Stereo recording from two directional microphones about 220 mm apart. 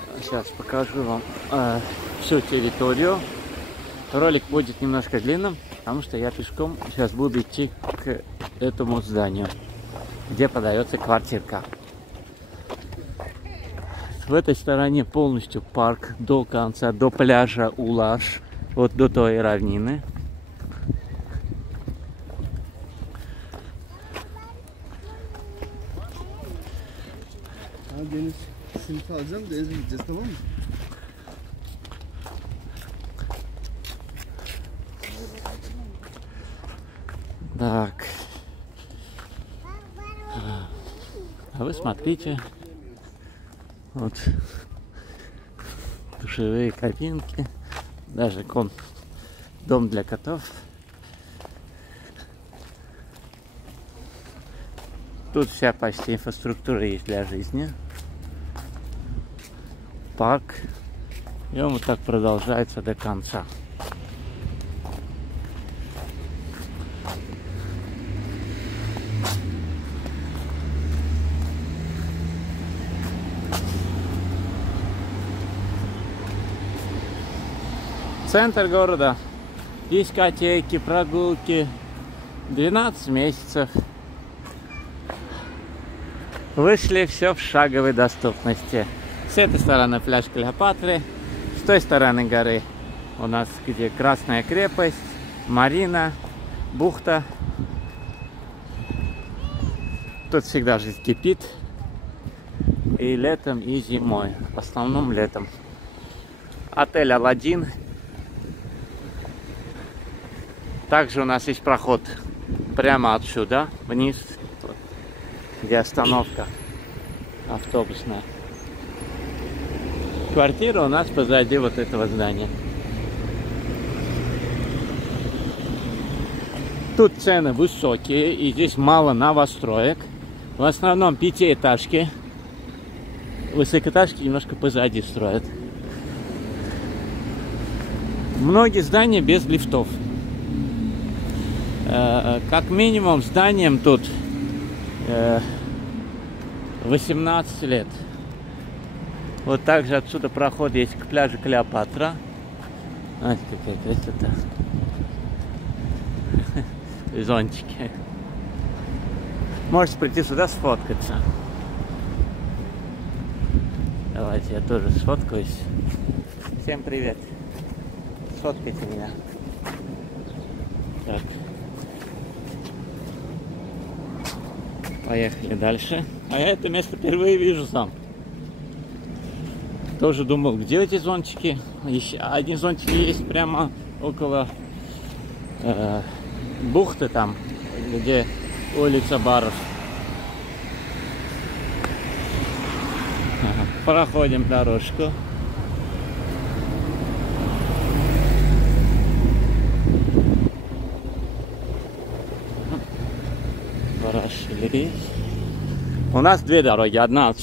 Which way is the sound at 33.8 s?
45° right (ahead or behind).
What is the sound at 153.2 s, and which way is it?
Speech, 15° left (ahead or behind).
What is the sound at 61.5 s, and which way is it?
Speech, 25° left (ahead or behind).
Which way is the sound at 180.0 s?
25° left (ahead or behind).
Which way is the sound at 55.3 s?
10° left (ahead or behind).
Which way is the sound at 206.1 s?
15° left (ahead or behind).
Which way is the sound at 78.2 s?
15° left (ahead or behind).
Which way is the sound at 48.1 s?
20° left (ahead or behind).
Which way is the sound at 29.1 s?
50° right (ahead or behind).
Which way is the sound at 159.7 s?
15° left (ahead or behind).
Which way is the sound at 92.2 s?
15° left (ahead or behind).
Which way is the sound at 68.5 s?
45° right (ahead or behind).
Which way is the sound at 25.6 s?
40° right (ahead or behind).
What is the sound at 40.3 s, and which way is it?
Cat, 20° left (ahead or behind).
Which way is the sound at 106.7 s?
5° left (ahead or behind).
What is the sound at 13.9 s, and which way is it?
Speech, 20° left (ahead or behind).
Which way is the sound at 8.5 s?
20° left (ahead or behind).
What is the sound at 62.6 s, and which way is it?
Speech, 5° left (ahead or behind).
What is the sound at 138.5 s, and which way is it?
Speech, 15° left (ahead or behind).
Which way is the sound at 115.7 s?
15° left (ahead or behind).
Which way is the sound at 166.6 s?
10° left (ahead or behind).